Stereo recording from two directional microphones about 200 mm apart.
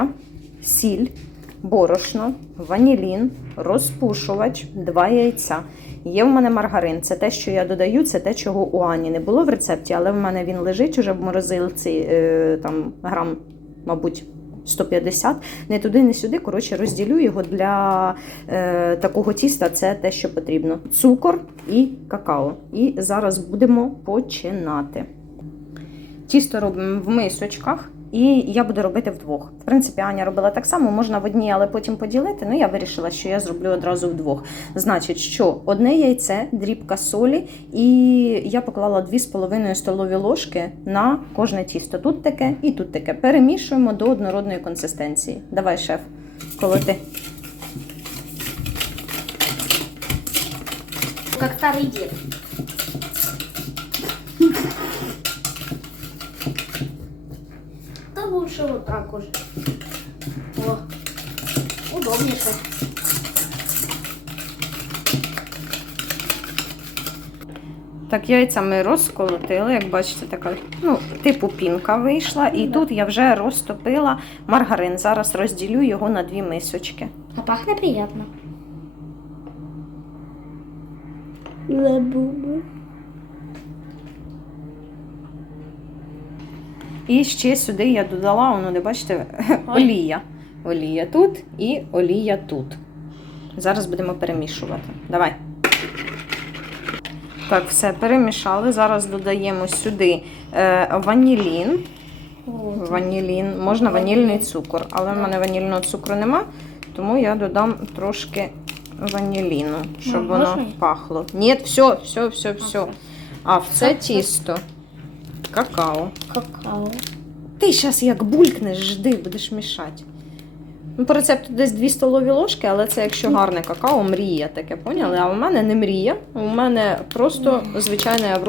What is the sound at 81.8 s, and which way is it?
Child singing, 35° right (ahead or behind).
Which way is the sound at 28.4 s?
5° right (ahead or behind).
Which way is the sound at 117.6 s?
5° left (ahead or behind).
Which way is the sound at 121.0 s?
5° left (ahead or behind).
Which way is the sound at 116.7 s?
40° right (ahead or behind).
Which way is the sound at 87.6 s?
Centre (ahead or behind).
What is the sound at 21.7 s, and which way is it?
Speech, 10° left (ahead or behind).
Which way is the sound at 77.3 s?
45° right (ahead or behind).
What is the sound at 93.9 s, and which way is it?
A woman's voice, 5° left (ahead or behind).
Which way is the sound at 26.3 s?
10° left (ahead or behind).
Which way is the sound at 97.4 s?
Centre (ahead or behind).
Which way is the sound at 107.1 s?
Centre (ahead or behind).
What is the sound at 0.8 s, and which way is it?
Speech, 10° left (ahead or behind).